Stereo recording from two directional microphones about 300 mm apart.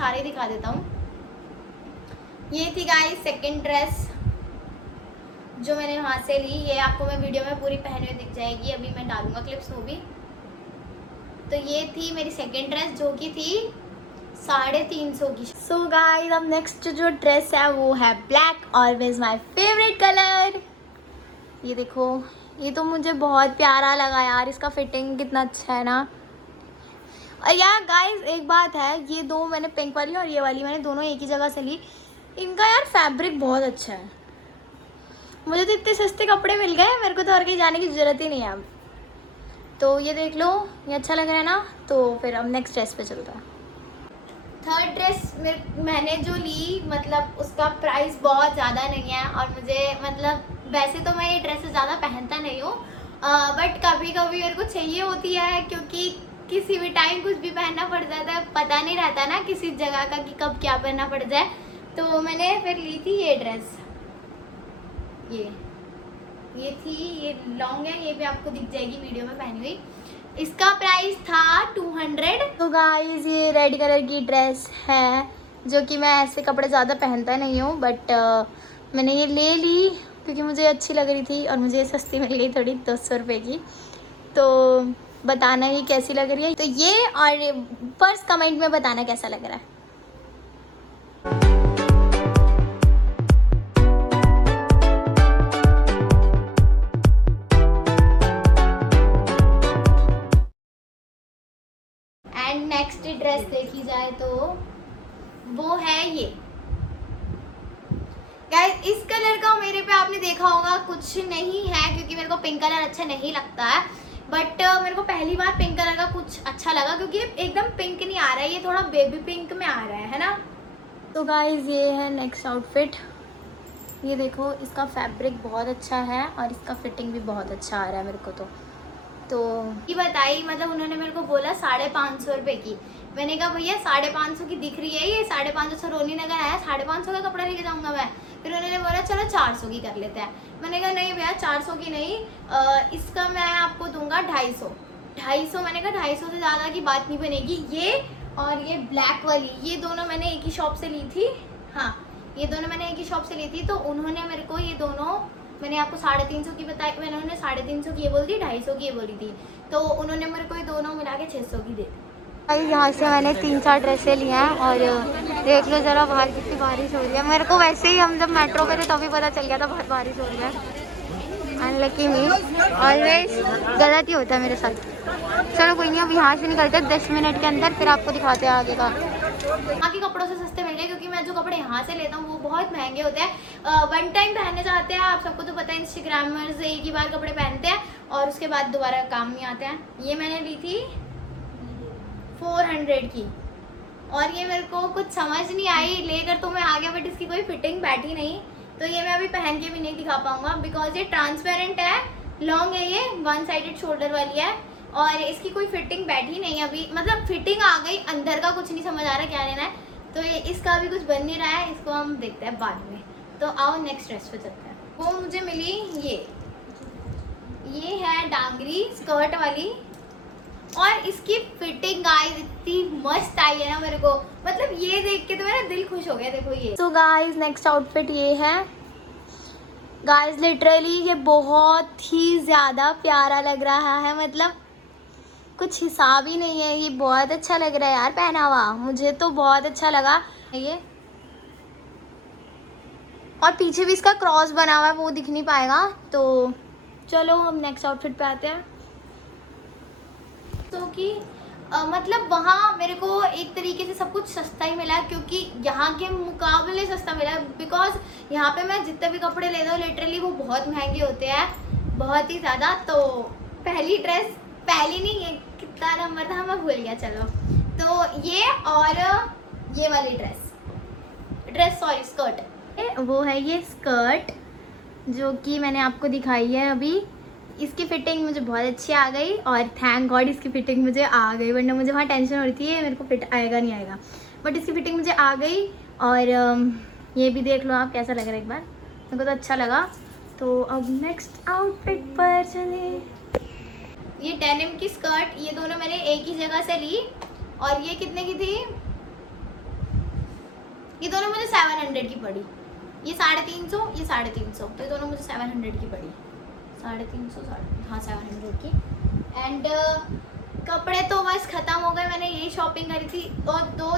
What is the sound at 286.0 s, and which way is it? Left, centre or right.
A woman's voice, centre.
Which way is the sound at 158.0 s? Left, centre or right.
Centre.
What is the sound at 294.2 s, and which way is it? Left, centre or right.
A woman's voice, centre.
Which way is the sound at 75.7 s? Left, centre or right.
Centre.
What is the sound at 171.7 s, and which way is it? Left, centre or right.
Speech, centre.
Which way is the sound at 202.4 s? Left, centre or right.
Centre.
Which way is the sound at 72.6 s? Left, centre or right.
Centre.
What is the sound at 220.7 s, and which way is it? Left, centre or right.
A woman's voice, centre.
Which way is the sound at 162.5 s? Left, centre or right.
Centre.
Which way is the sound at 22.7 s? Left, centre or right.
Centre.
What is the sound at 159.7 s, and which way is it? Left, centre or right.
A woman's voice, centre.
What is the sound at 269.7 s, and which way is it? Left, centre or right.
A woman's voice, centre.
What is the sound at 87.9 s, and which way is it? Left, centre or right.
A woman's voice, centre.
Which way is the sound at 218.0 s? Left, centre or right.
Centre.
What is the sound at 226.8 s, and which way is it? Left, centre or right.
A woman's voice, centre.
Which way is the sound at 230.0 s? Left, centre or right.
Centre.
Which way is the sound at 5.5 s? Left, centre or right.
Centre.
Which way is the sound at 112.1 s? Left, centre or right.
Centre.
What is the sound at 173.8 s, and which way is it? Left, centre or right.
A woman's voice, centre.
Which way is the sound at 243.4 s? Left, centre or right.
Centre.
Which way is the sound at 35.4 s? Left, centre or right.
Centre.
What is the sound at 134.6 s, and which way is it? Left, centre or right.
A woman's voice, centre.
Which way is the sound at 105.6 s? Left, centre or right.
Centre.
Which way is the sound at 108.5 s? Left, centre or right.
Centre.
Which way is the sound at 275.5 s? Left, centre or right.
Centre.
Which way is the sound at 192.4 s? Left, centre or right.
Centre.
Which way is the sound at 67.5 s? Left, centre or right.
Centre.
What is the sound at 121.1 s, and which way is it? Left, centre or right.
A woman's voice, centre.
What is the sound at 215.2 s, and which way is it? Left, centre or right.
A woman's voice, centre.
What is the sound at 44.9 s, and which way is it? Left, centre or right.
A woman's voice, centre.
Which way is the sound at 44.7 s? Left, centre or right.
Centre.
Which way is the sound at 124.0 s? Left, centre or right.
Centre.